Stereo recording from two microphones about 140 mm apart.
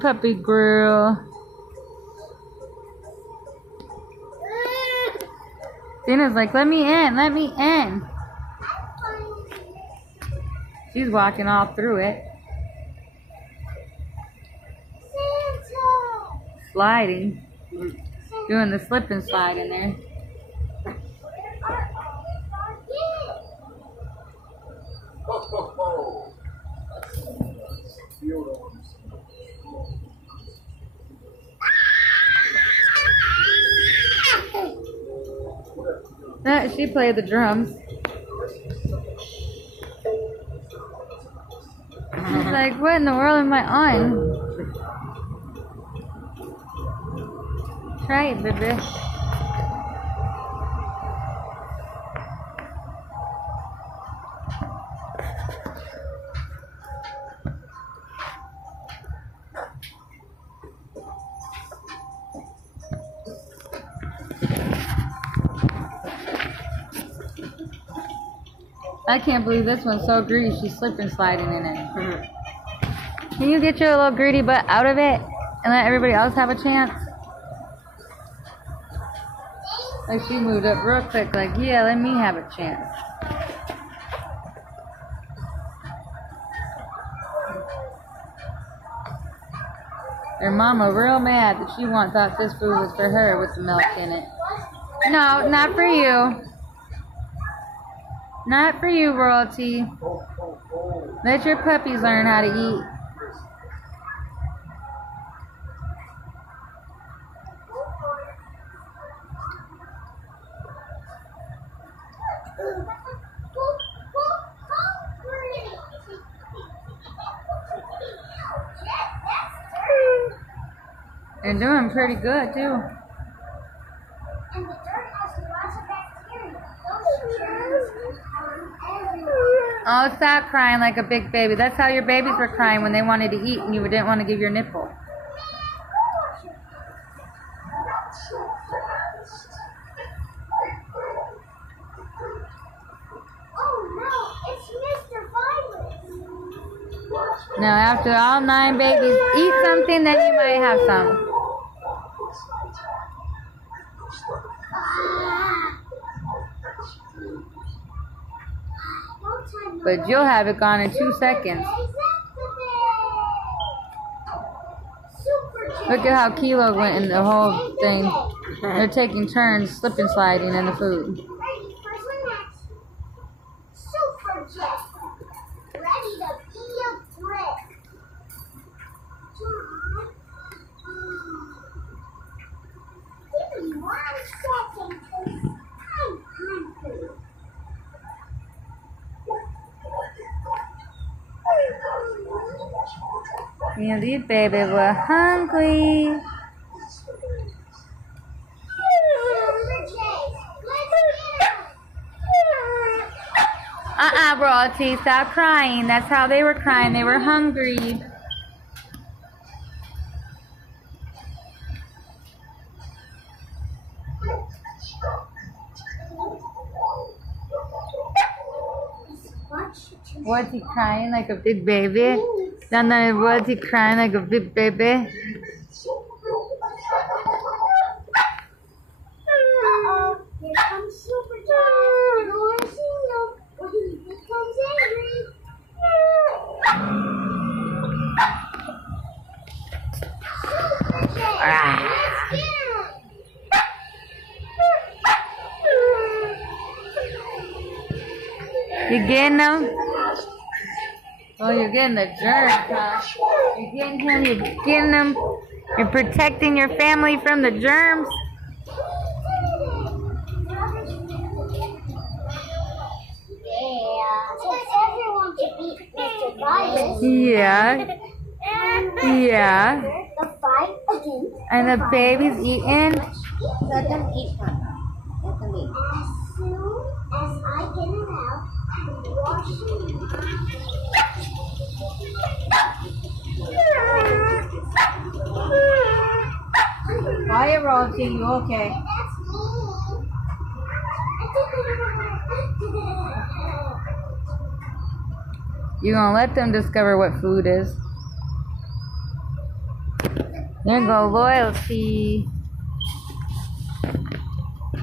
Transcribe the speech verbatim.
puppy girl. Dana's like, let me in, let me in. She's walking all through it. Sliding. Doing the slip and slide in there. Uh, she played the drums. She's like, what in the world am I on? Try it, baby. I can't believe this one's so greedy. She's slipping sliding in it. Mm-hmm. Can you get your little greedy butt out of it and let everybody else have a chance? Like she moved up real quick, like, yeah, let me have a chance. Her mama real mad that she want, thought this food was for her with the milk in it. No, not for you. Not for you, Royalty. Let your puppies learn how to eat. They're doing pretty good, too. And the dirt has lots of bacteria. Oh, stop crying like a big baby. That's how your babies were crying when they wanted to eat and you didn't want to give your nipple. Oh no, it's Mister Violet. Now after all nine babies eat something, then you might have some. But you'll have it gone in two seconds. Look at how Kilo went in the whole thing. They're taking turns slip and sliding in the food. Really, baby, we're hungry. Uh-uh, Royalty, stop crying. That's how they were crying. They were hungry. Was he crying like a big baby? Nana, was he crying like a big baby? Uh-oh, here comes Super Jack. You want to see him when he becomes angry. Super Jack, ah. Let's get him. You getting him? Oh, you're getting the germs, huh? You're getting him, you're getting him. You're protecting your family from the germs. Yeah. Yeah. The fight against and the baby's eating. Let them eat one. Let them eat. As soon as I get it out, I'm washing Quiet, Royalty. You okay? You're gonna let them discover what food is. There you go, Loyalty.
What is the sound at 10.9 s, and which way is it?
Speech, 25° right (ahead or behind).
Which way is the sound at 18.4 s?
5° right (ahead or behind).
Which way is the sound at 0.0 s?
30° right (ahead or behind).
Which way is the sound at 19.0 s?
35° right (ahead or behind).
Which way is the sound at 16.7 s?
15° right (ahead or behind).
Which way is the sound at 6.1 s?
15° right (ahead or behind).